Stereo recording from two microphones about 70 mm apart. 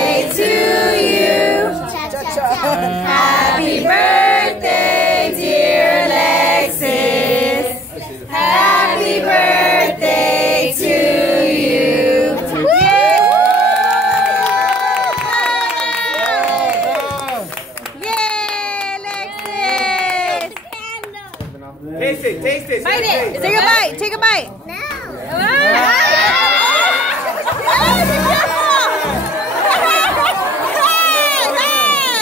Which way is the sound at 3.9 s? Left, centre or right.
Left.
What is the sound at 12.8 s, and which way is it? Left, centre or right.
Crowd, centre.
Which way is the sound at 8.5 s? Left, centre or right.
Left.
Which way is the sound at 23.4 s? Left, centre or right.
Centre.